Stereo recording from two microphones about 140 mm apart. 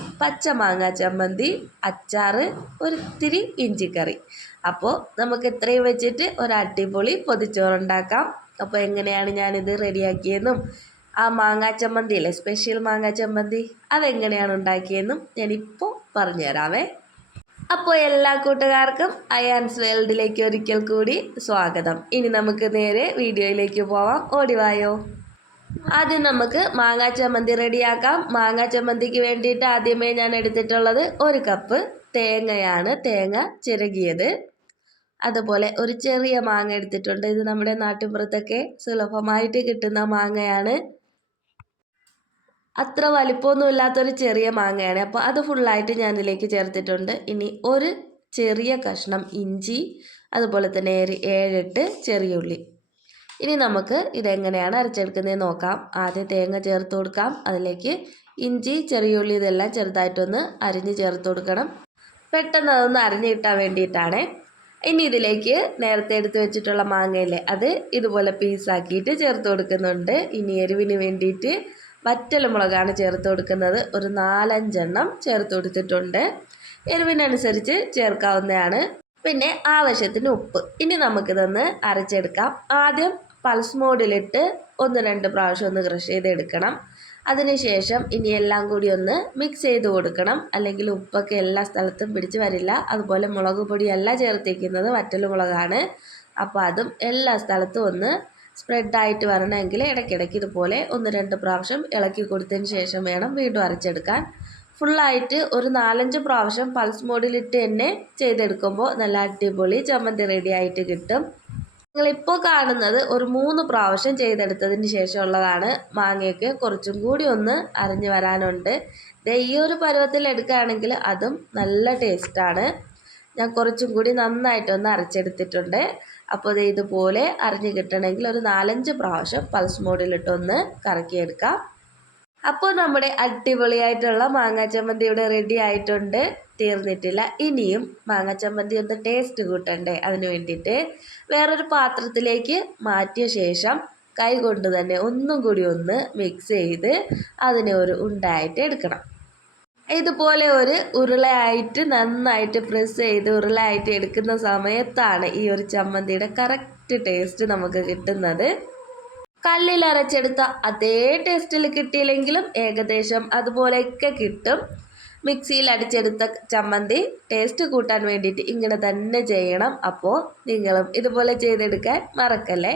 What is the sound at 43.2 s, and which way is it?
A woman's voice, 40° right (ahead or behind).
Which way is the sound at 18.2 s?
30° right (ahead or behind).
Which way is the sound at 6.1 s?
30° right (ahead or behind).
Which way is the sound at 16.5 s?
35° right (ahead or behind).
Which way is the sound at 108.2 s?
35° right (ahead or behind).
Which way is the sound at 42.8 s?
40° right (ahead or behind).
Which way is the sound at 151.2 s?
35° right (ahead or behind).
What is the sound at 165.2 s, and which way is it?
A woman's voice, 25° right (ahead or behind).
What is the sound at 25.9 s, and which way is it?
Speech, 35° right (ahead or behind).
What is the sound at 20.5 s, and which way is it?
Speech, 30° right (ahead or behind).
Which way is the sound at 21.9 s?
35° right (ahead or behind).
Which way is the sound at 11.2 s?
30° right (ahead or behind).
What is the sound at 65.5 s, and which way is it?
Speech, 30° right (ahead or behind).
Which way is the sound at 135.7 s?
30° right (ahead or behind).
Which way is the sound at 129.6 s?
35° right (ahead or behind).